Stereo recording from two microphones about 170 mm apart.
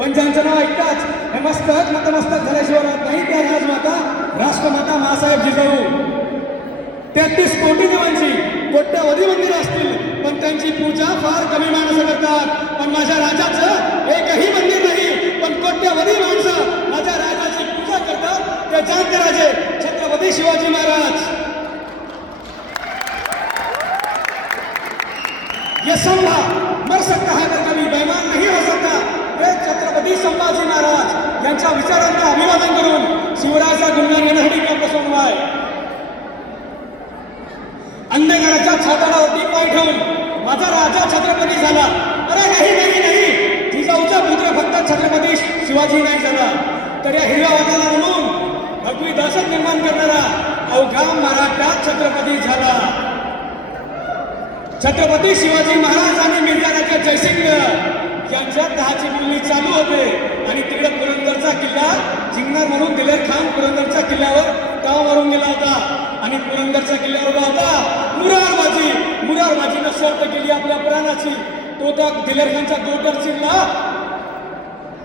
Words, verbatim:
पंचांचं नाव ऐकताच हे मस्तक नतमस्तक झाल्याशिवाय राहत नाही त्या राजमाता राष्ट्रमाता मासाहेब जिजाऊ तेहतीस कोटी देवांची कोट्यावधी मंदिर असतील पण त्यांची पूजा फार कमी माणसं करतात. पण माझ्या राजाचं एकही मंदिर नाही पण कोट्यावधी माणसं माझ्या राजाची पूजा करतात. ते जाणते राजे छत्रपती शिवाजी महाराज. ये संभा मर सकता है तर कभी बेईमान नहीं हो सकता. हे छत्रपती संभाजी महाराज यांच्या विचारांना अभिवादन करून शिवरायाचा गुणगान घेण्यासाठी मी आपलं सोडवाय. अंधेगाराच्या छाताडावरती पाय ठेवून माझा राजा छत्रपती झाला. अरे नाही नाही नाही जिजाऊचा पुत्र फक्त छत्रपती शिवाजी नाही झाला तर या हिरव्या वाटाला म्हणून भगवी दहशत निर्माण करणारा अवघा मराठा छत्रपती झाला. छत्रपती शिवाजी महाराज आणि मिर्झाराजा जयसिंग यांच्या दहाची बोलणी चालू होते आणि तिकडे पुरंदरचा किल्ला जिंकणार म्हणून दिलेर खान पुरंदरच्या किल्ल्यावर ताव मारून गेला होता आणि पुरंदरच्या किल्ल्यावर उभा होता मुरारबाजी. मुरारबाजीनं शर्त केली आपल्या प्राणाची. तो त्या दिलेर खानचा गोटर चिरला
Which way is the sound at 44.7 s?
30° right (ahead or behind).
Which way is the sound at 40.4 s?
25° right (ahead or behind).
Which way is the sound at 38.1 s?
25° right (ahead or behind).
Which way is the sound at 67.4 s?
30° right (ahead or behind).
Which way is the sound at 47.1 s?
30° right (ahead or behind).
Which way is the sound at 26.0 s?
25° right (ahead or behind).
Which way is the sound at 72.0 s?
30° right (ahead or behind).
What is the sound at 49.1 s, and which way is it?
A man's voice, 25° right (ahead or behind).